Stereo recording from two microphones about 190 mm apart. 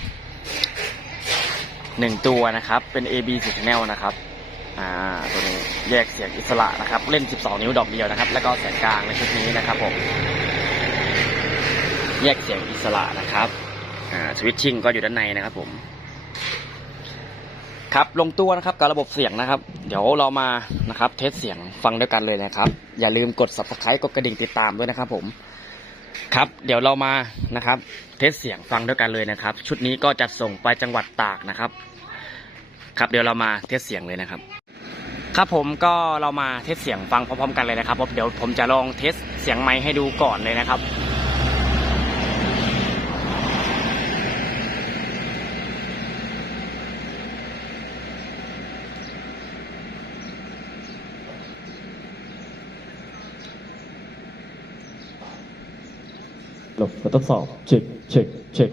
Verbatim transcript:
หนึ่งตัวนะครับเป็น เอ บี Signal นะครับอ่าตัวนี้แยกเสียงอิสระนะครับเล่นสิบสองนิ้วดอกเดียวนะครับแล้วก็แสงกลางในชุดนี้นะครับผมแยกเสียงอิสระนะครับอ่าสวิตชิ่งก็อยู่ด้านในนะครับผมครับลงตัวนะครับกับระบบเสียงนะครับเดี๋ยวเรามานะครับเทสเสียงฟังด้วยกันเลยนะครับอย่าลืมกด ซับสไครบ์ กดกระดิ่งติดตามด้วยนะครับผมครับเดี๋ยวเรามานะครับเทสเสียงฟังด้วยกันเลยนะครับชุดนี้ก็จะส่งไปจังหวัดตากนะครับครับเดี๋ยวเรามาเทสเสียงเลยนะครับครับผมก็เรามาเทสเสียงฟังพร้อมๆกันเลยนะครับเดี๋ยวผมจะลองเทสเสียงไมค์ให้ดูก่อนเลยนะครับทดสอบเช็คเช็คเช็ค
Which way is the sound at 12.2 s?
5° left (ahead or behind).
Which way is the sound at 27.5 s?
10° left (ahead or behind).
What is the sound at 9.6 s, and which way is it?
Vehicle, centre (ahead or behind).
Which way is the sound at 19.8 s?
10° left (ahead or behind).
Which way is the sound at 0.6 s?
Centre (ahead or behind).